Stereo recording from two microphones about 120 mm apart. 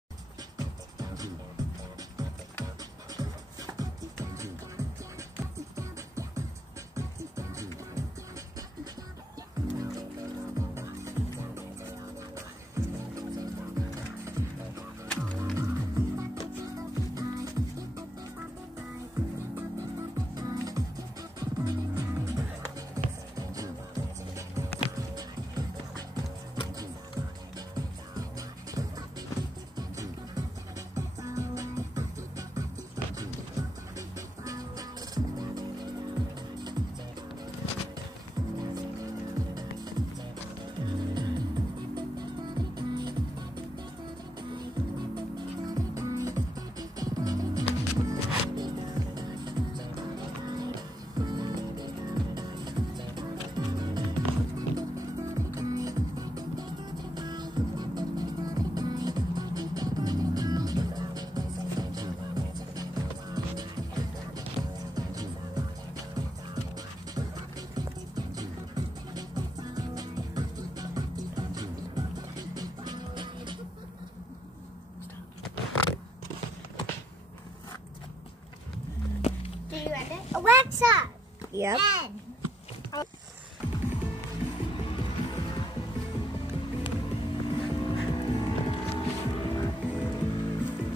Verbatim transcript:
Alexa. Yep. N.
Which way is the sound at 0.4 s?
30° right (ahead or behind).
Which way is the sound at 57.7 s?
35° right (ahead or behind).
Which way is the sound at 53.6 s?
35° right (ahead or behind).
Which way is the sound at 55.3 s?
30° right (ahead or behind).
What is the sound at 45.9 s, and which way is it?
Music, 25° right (ahead or behind).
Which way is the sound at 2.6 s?
30° right (ahead or behind).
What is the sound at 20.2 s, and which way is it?
Music, 30° right (ahead or behind).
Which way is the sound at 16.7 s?
30° right (ahead or behind).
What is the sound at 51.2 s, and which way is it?
Music, 35° right (ahead or behind).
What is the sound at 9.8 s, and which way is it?
Music, 30° right (ahead or behind).